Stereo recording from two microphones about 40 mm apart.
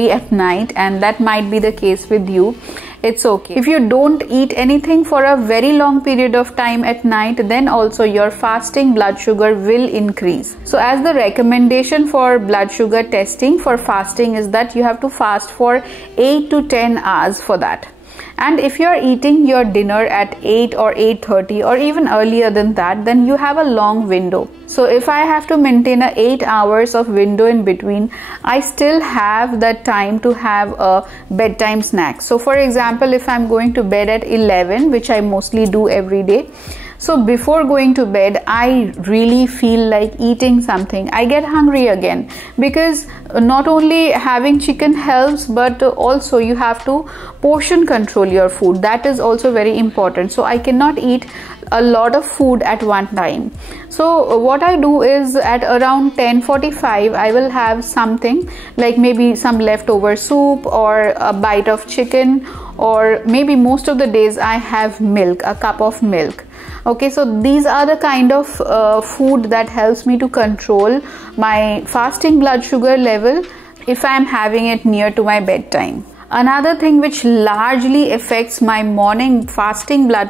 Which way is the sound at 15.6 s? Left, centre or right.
Right.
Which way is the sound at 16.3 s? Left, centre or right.
Right.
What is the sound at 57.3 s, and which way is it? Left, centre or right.
A woman's voice, right.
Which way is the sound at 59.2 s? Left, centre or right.
Right.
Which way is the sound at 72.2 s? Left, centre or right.
Right.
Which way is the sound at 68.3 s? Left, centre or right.
Right.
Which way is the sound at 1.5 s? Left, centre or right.
Right.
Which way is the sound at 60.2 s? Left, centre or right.
Right.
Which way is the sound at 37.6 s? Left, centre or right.
Right.